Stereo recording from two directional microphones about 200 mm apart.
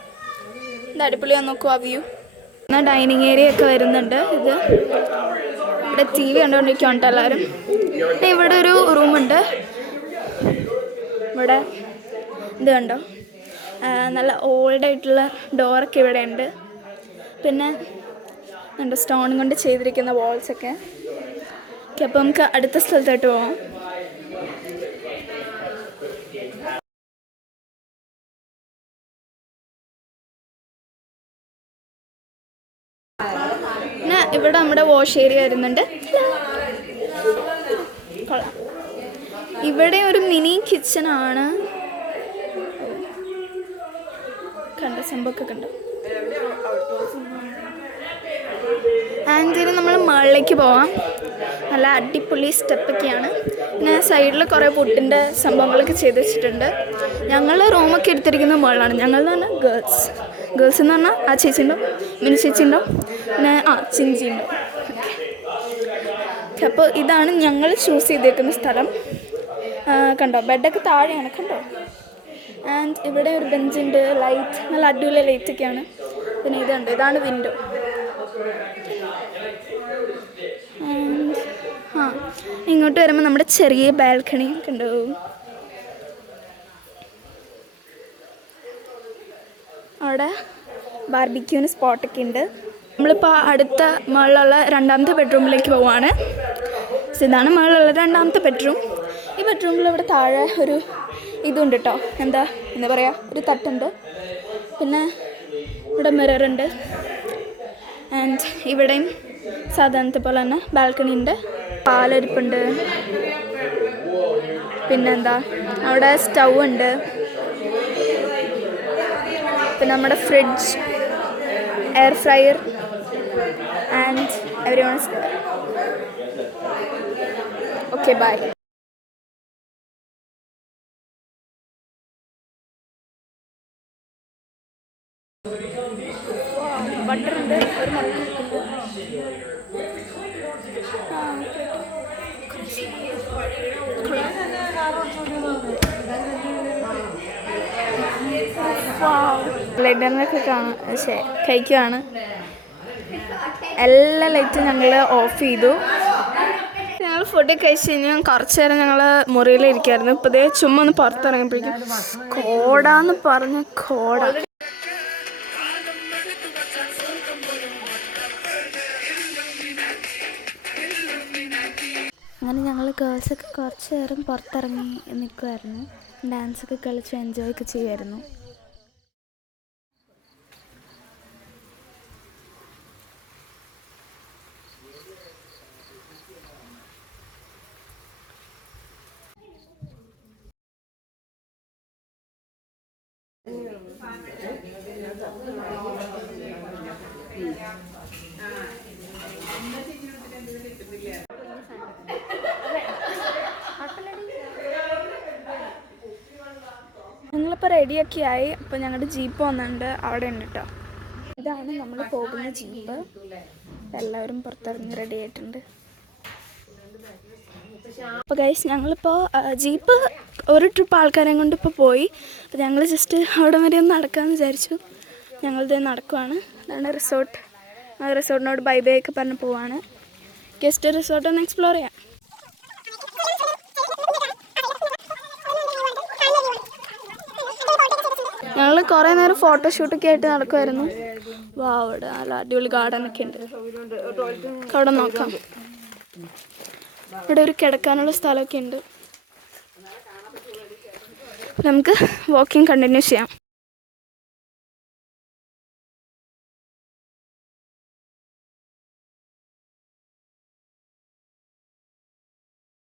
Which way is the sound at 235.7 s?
10° right (ahead or behind).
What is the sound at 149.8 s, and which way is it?
A woman's voice, 10° right (ahead or behind).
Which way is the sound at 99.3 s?
25° right (ahead or behind).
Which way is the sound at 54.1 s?
40° right (ahead or behind).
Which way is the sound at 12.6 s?
35° right (ahead or behind).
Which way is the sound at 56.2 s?
40° right (ahead or behind).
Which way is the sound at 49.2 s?
40° right (ahead or behind).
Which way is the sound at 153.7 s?
15° right (ahead or behind).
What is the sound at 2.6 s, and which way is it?
Speech, 35° right (ahead or behind).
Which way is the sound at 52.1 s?
35° right (ahead or behind).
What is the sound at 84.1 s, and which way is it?
A woman's voice, 40° right (ahead or behind).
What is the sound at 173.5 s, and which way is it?
Speech, 40° left (ahead or behind).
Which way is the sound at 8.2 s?
40° right (ahead or behind).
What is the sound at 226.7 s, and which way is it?
Speech, 15° right (ahead or behind).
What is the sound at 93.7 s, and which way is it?
A woman's voice, 45° right (ahead or behind).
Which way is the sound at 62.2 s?
35° right (ahead or behind).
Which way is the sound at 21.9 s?
30° right (ahead or behind).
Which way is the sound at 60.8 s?
80° right.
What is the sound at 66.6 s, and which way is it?
A woman's voice, 40° right (ahead or behind).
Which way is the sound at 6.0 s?
25° right (ahead or behind).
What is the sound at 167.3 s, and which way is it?
Music, 45° left (ahead or behind).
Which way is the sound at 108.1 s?
35° right (ahead or behind).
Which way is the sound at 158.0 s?
45° right (ahead or behind).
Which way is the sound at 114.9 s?
20° right (ahead or behind).